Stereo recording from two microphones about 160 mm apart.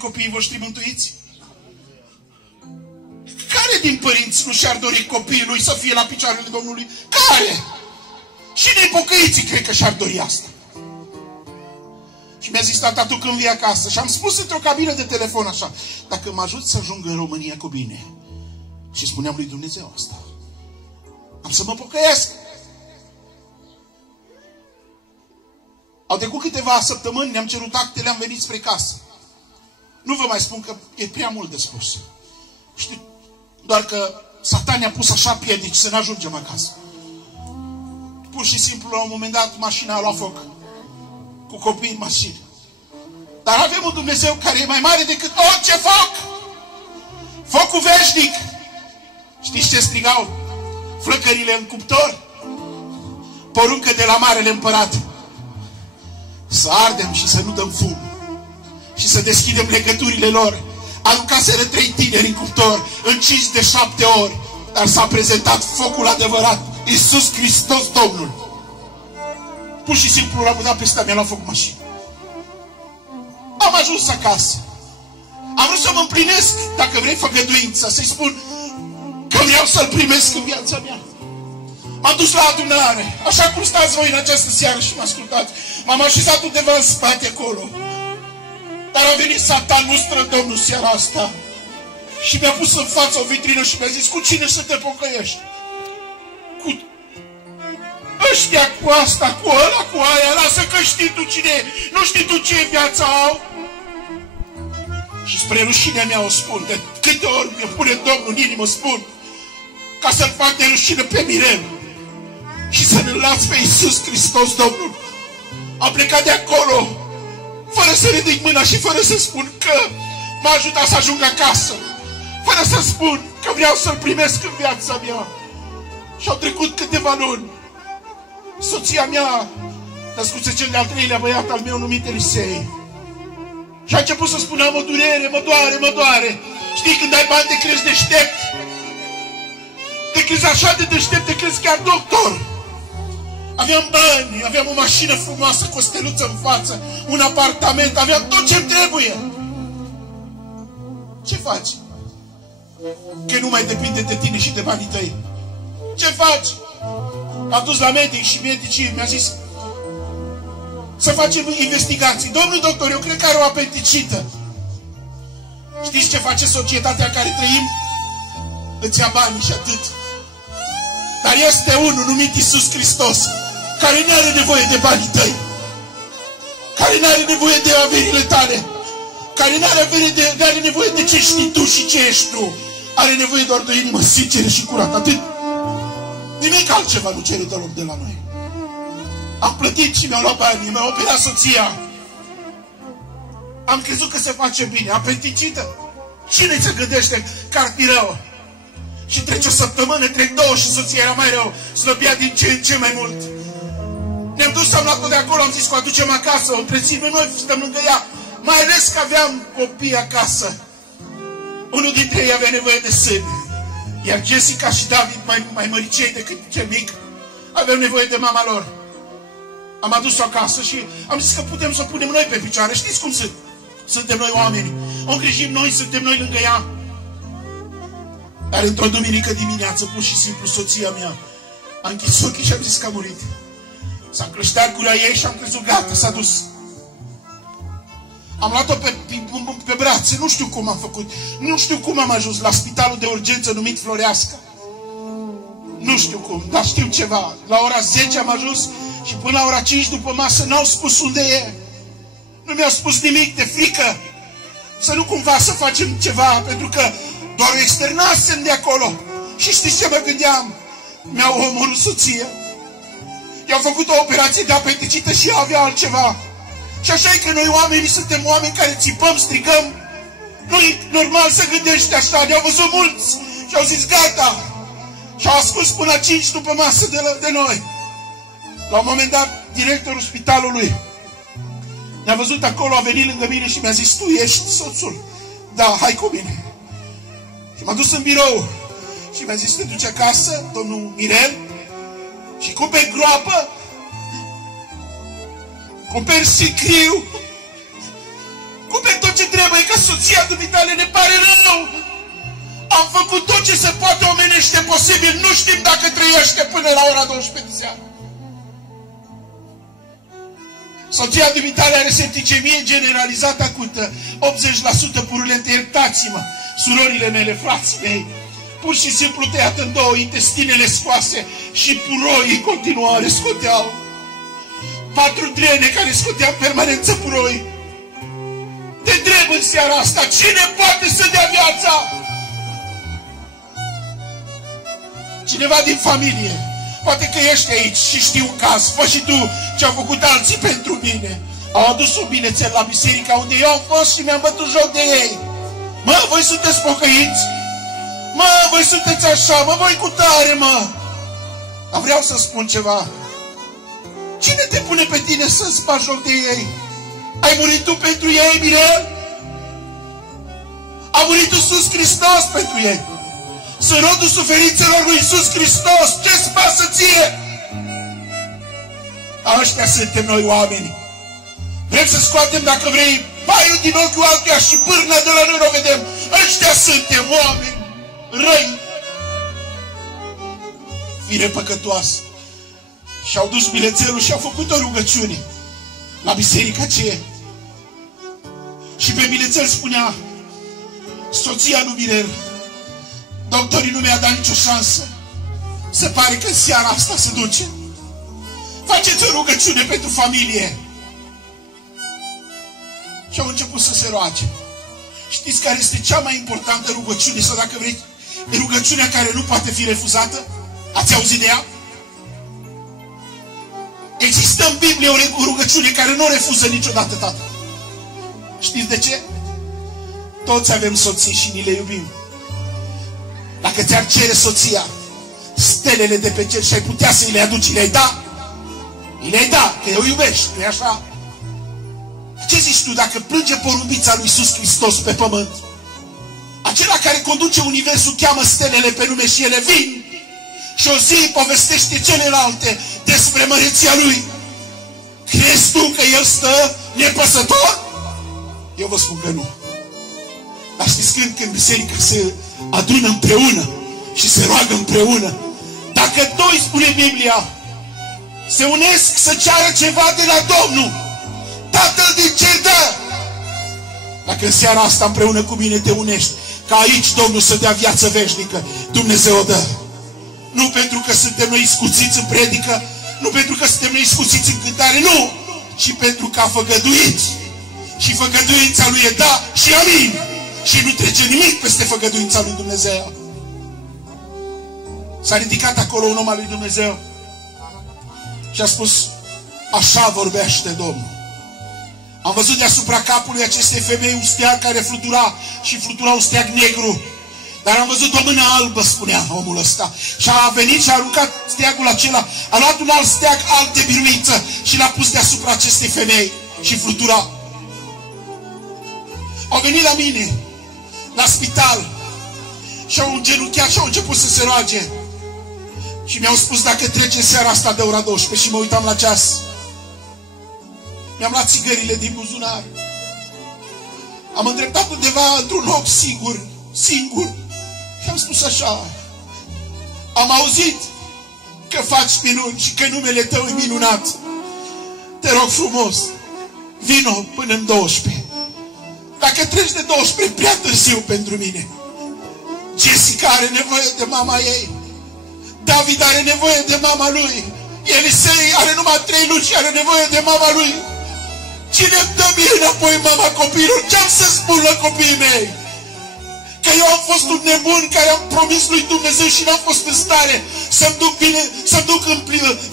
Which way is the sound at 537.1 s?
25° right (ahead or behind).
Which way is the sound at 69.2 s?
30° right (ahead or behind).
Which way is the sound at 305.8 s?
25° right (ahead or behind).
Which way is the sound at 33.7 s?
25° right (ahead or behind).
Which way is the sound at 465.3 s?
20° right (ahead or behind).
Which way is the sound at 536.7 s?
Centre (ahead or behind).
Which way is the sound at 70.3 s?
25° right (ahead or behind).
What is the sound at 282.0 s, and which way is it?
Speech, 25° right (ahead or behind).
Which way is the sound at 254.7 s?
25° right (ahead or behind).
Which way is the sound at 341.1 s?
30° right (ahead or behind).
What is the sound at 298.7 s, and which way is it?
Music, 25° right (ahead or behind).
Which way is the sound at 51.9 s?
Centre (ahead or behind).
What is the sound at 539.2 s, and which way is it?
Speech, centre (ahead or behind).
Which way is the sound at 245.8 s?
30° right (ahead or behind).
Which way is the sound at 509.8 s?
Centre (ahead or behind).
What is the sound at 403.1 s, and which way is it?
Speech, 30° right (ahead or behind).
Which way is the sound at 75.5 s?
25° right (ahead or behind).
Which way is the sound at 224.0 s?
25° right (ahead or behind).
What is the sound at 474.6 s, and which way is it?
Music, centre (ahead or behind).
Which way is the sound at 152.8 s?
25° right (ahead or behind).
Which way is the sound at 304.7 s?
25° right (ahead or behind).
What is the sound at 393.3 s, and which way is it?
Speech, 35° right (ahead or behind).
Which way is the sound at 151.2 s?
25° right (ahead or behind).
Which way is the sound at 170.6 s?
25° right (ahead or behind).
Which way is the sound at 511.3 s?
Centre (ahead or behind).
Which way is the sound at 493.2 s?
Centre (ahead or behind).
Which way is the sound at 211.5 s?
30° right (ahead or behind).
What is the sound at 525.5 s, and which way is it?
Speech, centre (ahead or behind).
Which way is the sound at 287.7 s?
25° right (ahead or behind).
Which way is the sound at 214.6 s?
20° right (ahead or behind).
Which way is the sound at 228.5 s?
30° right (ahead or behind).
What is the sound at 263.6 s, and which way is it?
Speech, 25° right (ahead or behind).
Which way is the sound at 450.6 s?
Centre (ahead or behind).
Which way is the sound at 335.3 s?
30° right (ahead or behind).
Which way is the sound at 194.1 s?
25° right (ahead or behind).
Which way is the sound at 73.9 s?
25° right (ahead or behind).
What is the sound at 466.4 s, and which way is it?
Music, 20° right (ahead or behind).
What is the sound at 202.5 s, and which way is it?
Speech, 20° right (ahead or behind).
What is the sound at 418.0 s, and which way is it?
Music, 25° right (ahead or behind).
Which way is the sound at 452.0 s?
20° right (ahead or behind).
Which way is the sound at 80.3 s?
25° right (ahead or behind).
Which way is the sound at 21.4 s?
25° right (ahead or behind).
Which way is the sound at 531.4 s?
30° right (ahead or behind).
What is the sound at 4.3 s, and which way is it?
Music, centre (ahead or behind).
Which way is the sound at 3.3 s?
25° right (ahead or behind).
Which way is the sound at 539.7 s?
Centre (ahead or behind).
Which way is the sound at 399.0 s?
20° right (ahead or behind).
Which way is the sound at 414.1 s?
Centre (ahead or behind).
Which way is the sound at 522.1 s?
25° right (ahead or behind).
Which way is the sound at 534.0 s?
25° right (ahead or behind).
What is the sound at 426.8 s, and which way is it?
Music, centre (ahead or behind).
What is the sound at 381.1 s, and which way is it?
Speech, 30° right (ahead or behind).